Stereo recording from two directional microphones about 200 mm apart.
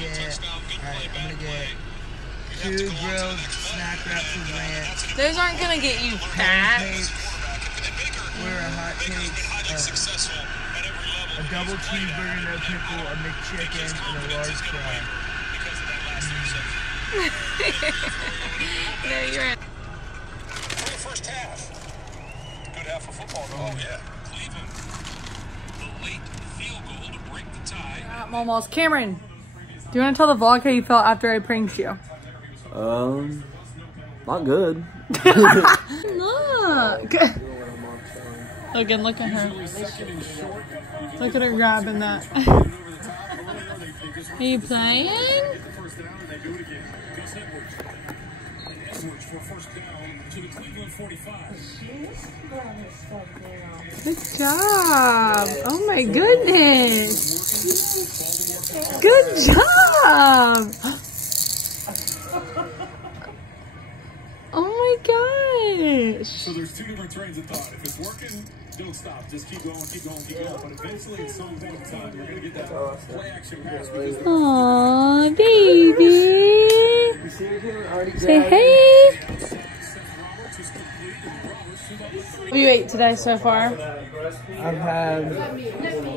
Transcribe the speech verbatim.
Alright, I'm gonna get two grilled snack wraps with ranch. Those aren't gonna get you fat. We're a hot cakes, uh, a double cheeseburger, no pickle, a McChicken, and a large fry. No, you're in. For the first half. Good half of football. Oh, yeah. Cleveland. The late field goal to break the tie. Ah, Momos. Cameron, do you want to tell the vlog how you felt after I pranked you? Um, not good. Look. Look and look at her. Look at her grabbing that. Are you playing? Good job. Oh my goodness. Good job. Oh my gosh. So there's two different trains of thought. If it's working, don't stop. Just keep going, keep going, keep going. But eventually, at some point in time, you're going to get that play action pass. Aww, baby. Say hey. What have you ate today so far? I've had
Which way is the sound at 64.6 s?
20° left (ahead or behind).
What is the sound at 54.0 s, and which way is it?
Speech, 15° left (ahead or behind).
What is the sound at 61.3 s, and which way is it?
Rattle, centre (ahead or behind).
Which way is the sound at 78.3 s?
45° right (ahead or behind).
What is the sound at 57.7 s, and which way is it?
Speech, centre (ahead or behind).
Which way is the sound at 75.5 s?
20° left (ahead or behind).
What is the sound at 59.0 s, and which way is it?
Speech, 15° left (ahead or behind).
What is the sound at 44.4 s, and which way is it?
A woman's voice, 25° left (ahead or behind).